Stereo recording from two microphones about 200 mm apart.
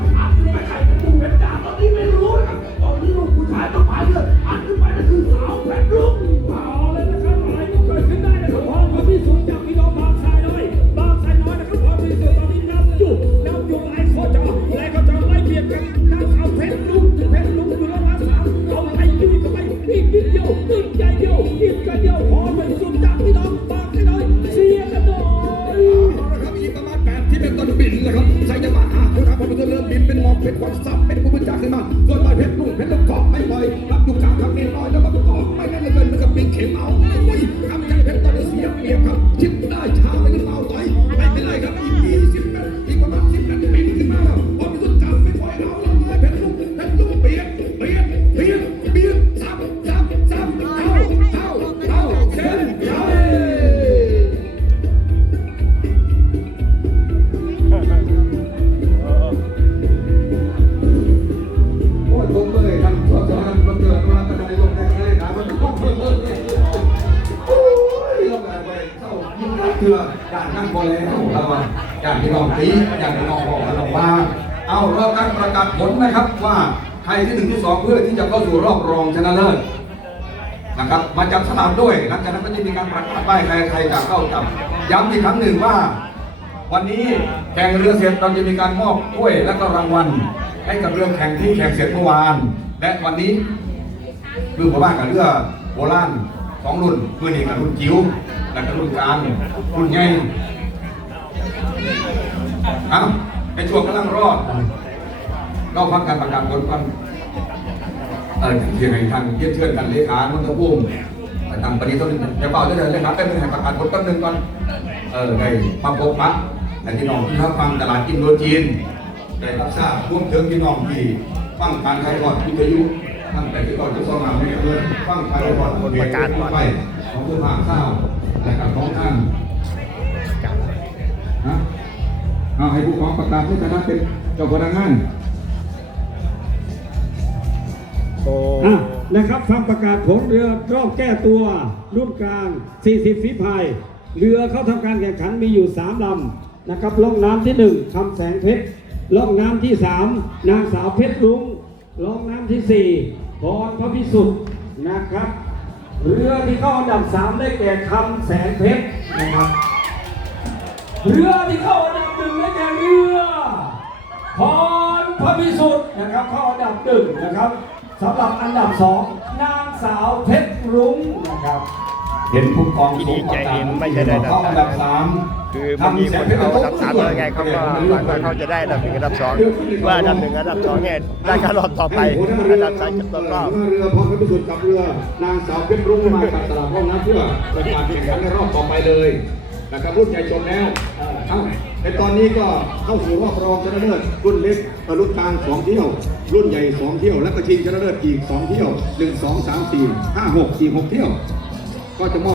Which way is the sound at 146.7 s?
15° right (ahead or behind).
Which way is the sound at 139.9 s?
60° right (ahead or behind).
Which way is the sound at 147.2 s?
Centre (ahead or behind).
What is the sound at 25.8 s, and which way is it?
Music, 55° left (ahead or behind).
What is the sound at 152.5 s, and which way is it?
A man's voice, 45° left (ahead or behind).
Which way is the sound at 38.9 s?
50° left (ahead or behind).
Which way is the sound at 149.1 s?
35° left (ahead or behind).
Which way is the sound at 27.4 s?
50° left (ahead or behind).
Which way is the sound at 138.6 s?
60° right (ahead or behind).